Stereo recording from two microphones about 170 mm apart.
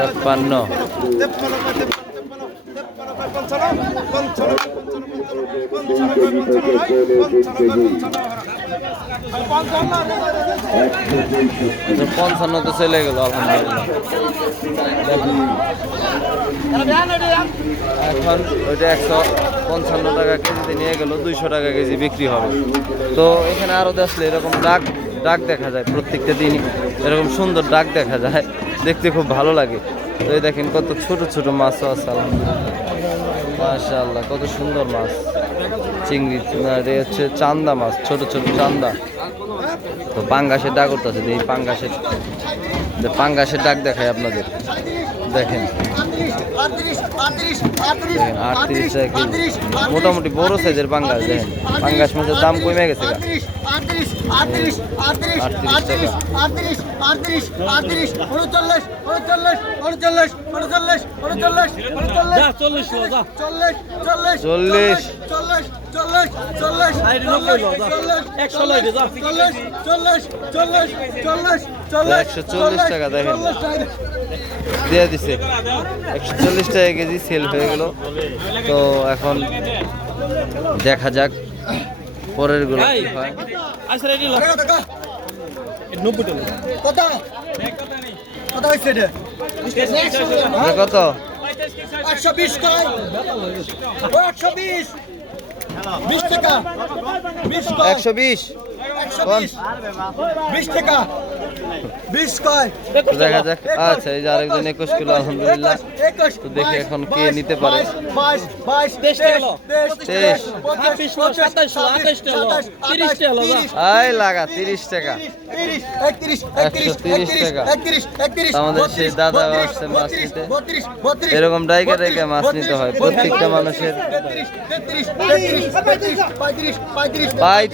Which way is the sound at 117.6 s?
25° left (ahead or behind).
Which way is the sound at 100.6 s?
35° left (ahead or behind).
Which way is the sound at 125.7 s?
50° right (ahead or behind).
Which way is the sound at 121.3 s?
5° left (ahead or behind).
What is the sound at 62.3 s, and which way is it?
Speech, 65° right (ahead or behind).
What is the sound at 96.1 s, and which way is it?
A man's voice, 30° left (ahead or behind).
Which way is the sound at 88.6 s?
55° left (ahead or behind).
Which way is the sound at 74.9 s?
5° left (ahead or behind).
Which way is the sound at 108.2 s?
20° left (ahead or behind).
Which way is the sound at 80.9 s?
Centre (ahead or behind).